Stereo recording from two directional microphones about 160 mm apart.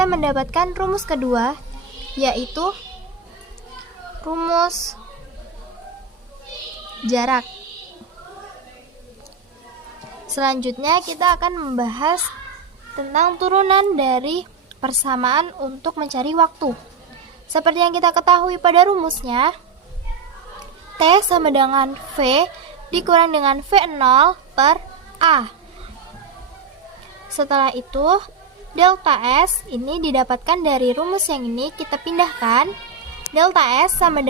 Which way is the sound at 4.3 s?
5° right (ahead or behind).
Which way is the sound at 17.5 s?
30° right (ahead or behind).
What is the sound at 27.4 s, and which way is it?
A woman's voice, 35° right (ahead or behind).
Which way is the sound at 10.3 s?
25° right (ahead or behind).